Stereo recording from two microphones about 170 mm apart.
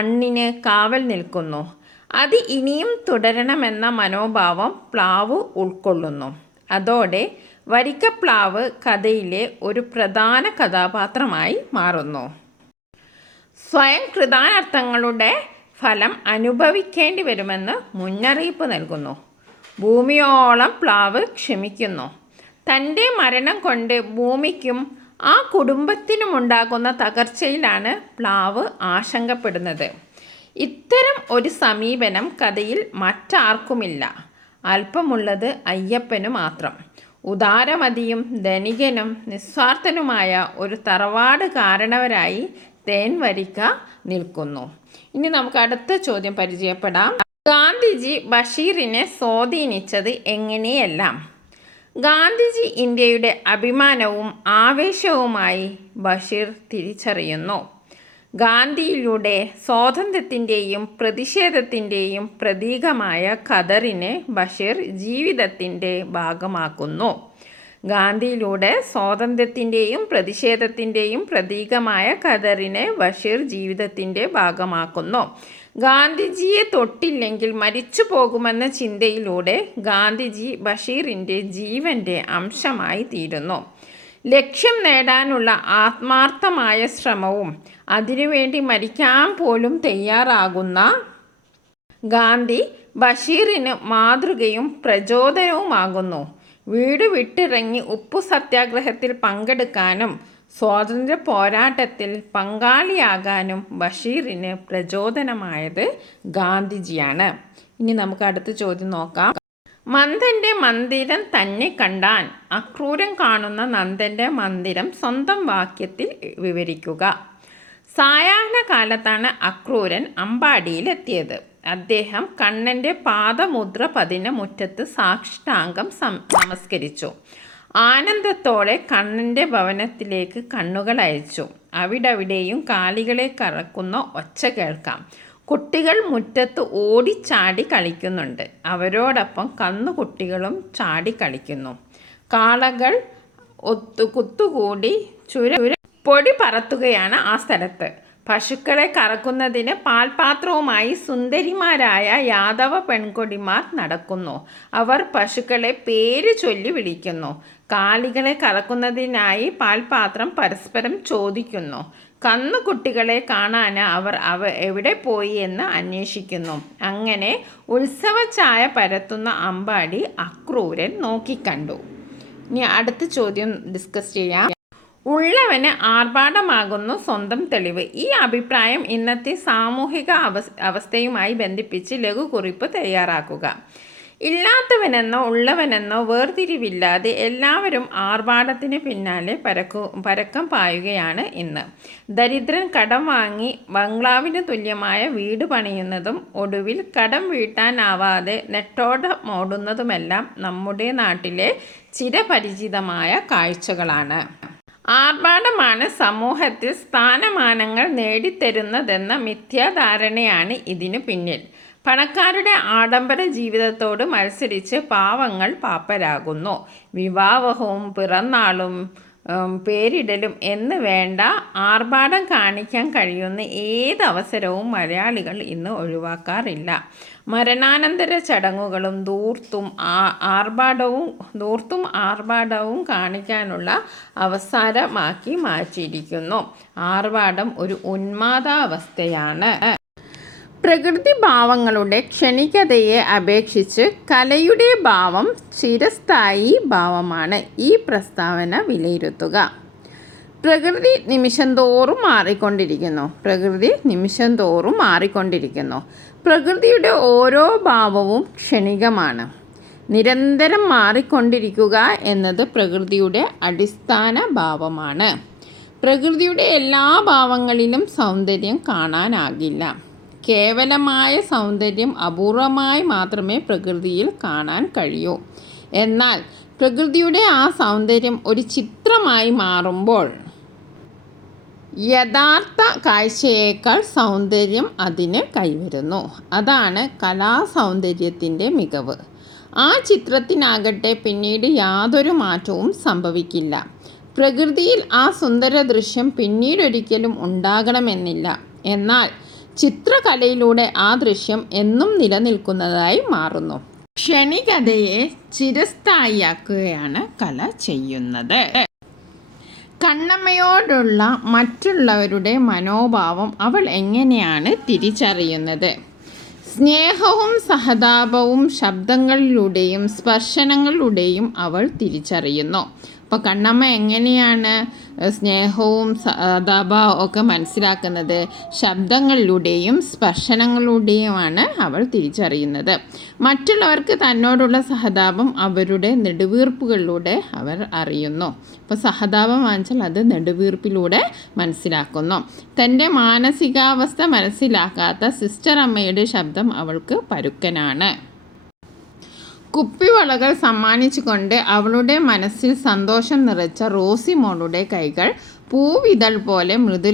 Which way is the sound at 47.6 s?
20° left (ahead or behind).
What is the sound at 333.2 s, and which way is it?
A woman's voice, 25° left (ahead or behind).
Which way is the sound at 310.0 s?
25° left (ahead or behind).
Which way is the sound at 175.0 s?
15° left (ahead or behind).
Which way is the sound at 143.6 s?
15° left (ahead or behind).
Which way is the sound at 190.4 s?
15° left (ahead or behind).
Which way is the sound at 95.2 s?
15° left (ahead or behind).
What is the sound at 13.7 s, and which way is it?
A woman's voice, 15° left (ahead or behind).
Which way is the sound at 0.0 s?
15° left (ahead or behind).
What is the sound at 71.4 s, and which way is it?
A woman's voice, 15° left (ahead or behind).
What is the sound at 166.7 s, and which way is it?
A woman's voice, 15° left (ahead or behind).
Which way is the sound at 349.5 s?
25° left (ahead or behind).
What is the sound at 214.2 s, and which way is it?
A woman's voice, 15° left (ahead or behind).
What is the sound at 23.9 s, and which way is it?
A woman's voice, 10° left (ahead or behind).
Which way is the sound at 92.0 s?
15° left (ahead or behind).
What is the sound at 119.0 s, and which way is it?
A woman's voice, 15° left (ahead or behind).